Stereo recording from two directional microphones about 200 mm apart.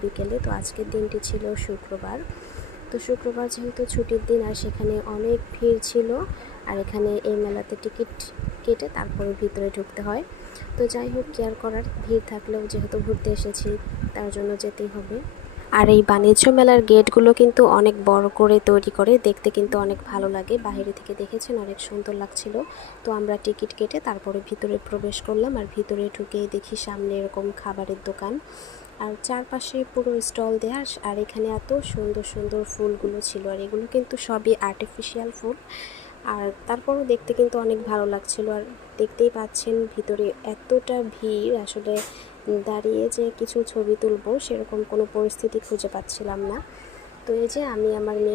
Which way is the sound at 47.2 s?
20° left (ahead or behind).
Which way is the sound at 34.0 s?
40° left (ahead or behind).